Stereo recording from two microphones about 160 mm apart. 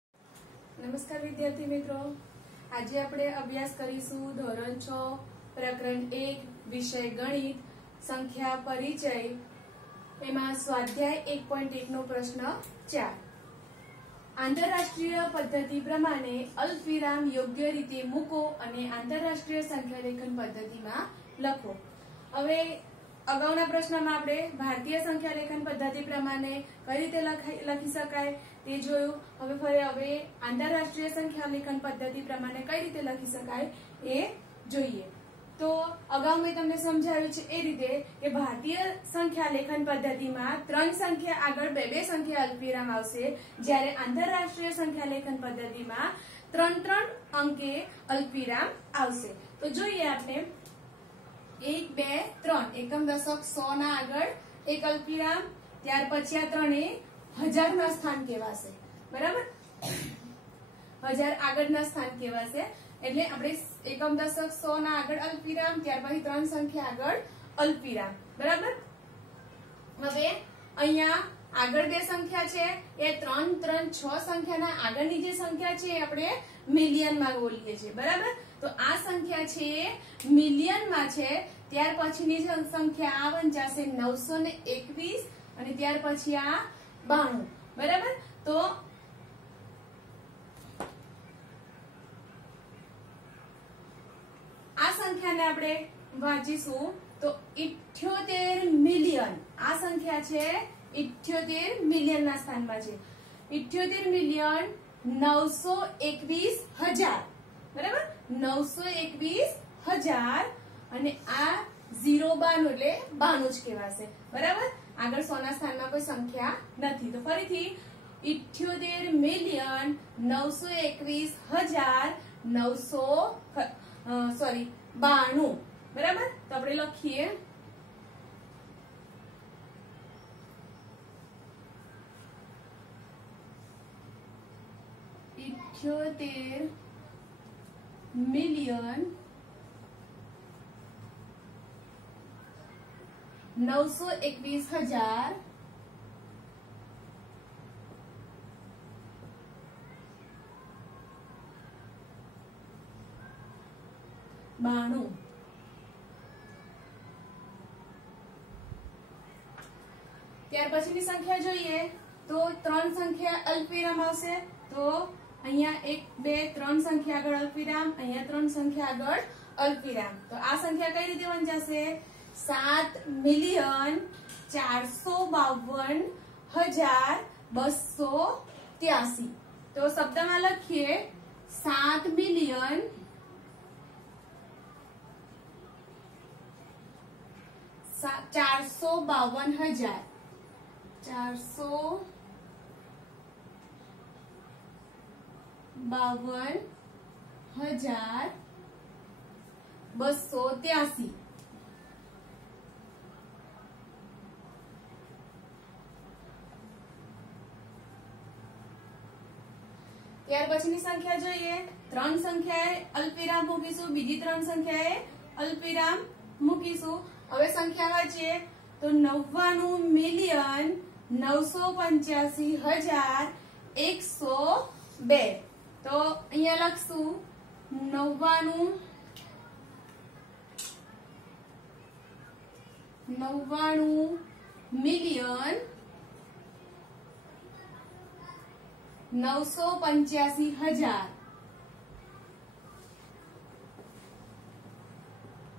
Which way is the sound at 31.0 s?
15° left (ahead or behind).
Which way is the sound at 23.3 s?
15° left (ahead or behind).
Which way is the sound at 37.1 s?
15° left (ahead or behind).